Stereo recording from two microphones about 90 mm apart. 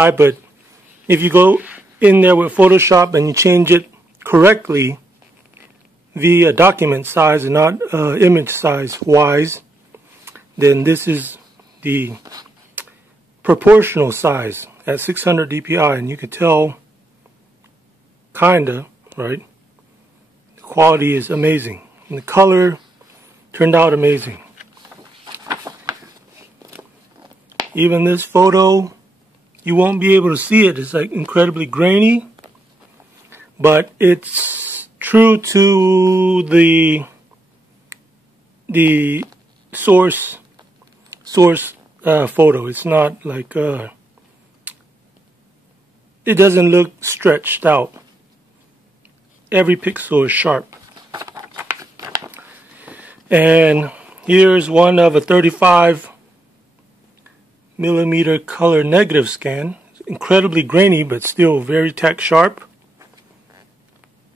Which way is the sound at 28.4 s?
40° right (ahead or behind).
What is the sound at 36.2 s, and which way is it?
Speech, 15° right (ahead or behind).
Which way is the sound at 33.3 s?
25° right (ahead or behind).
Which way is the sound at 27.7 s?
25° right (ahead or behind).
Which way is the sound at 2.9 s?
40° right (ahead or behind).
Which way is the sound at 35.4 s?
35° right (ahead or behind).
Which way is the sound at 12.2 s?
45° right (ahead or behind).